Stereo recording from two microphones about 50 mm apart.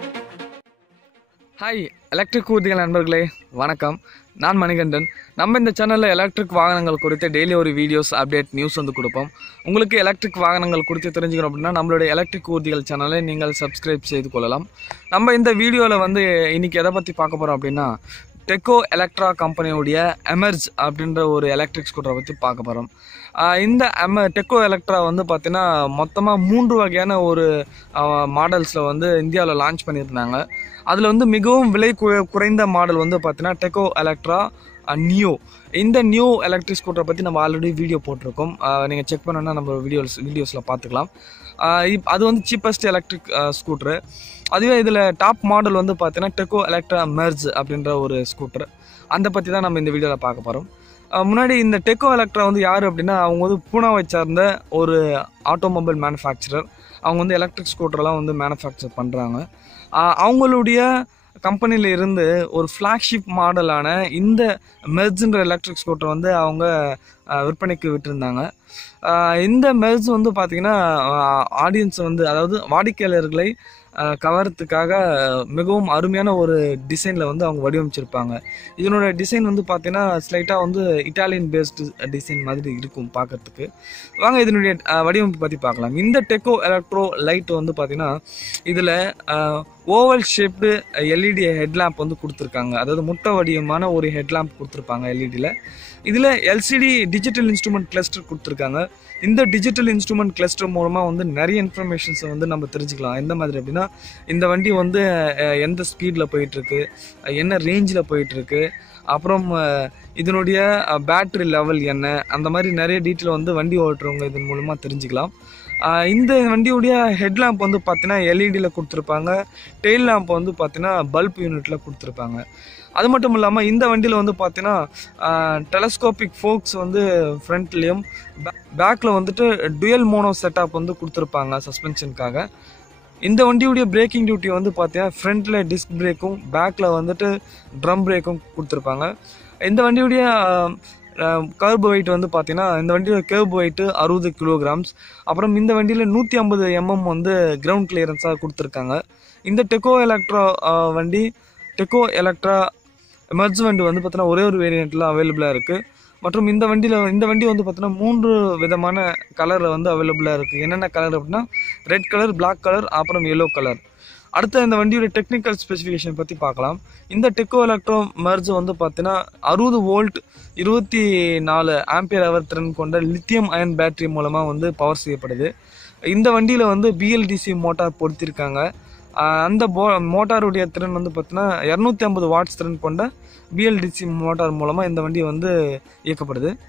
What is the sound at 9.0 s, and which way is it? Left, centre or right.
A man's voice, right.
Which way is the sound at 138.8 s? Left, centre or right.
Right.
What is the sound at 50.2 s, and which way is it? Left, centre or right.
Speech, centre.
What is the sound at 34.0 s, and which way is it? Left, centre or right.
Speech, right.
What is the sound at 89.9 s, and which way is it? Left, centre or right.
Speech, right.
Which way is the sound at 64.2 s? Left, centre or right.
Right.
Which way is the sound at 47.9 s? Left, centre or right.
Right.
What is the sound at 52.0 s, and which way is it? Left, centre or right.
Speech, right.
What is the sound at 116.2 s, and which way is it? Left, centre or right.
Speech, right.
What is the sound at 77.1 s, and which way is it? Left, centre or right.
Speech, right.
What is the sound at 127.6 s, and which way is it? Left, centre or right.
Speech, right.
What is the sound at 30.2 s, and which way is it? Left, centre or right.
A man's voice, right.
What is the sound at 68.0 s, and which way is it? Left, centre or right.
Speech, right.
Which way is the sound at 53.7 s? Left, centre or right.
Right.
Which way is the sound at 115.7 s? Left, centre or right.
Right.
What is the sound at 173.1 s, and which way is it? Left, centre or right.
Speech, right.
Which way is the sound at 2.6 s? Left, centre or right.
Centre.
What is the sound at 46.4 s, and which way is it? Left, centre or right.
Speech, right.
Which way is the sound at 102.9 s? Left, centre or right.
Right.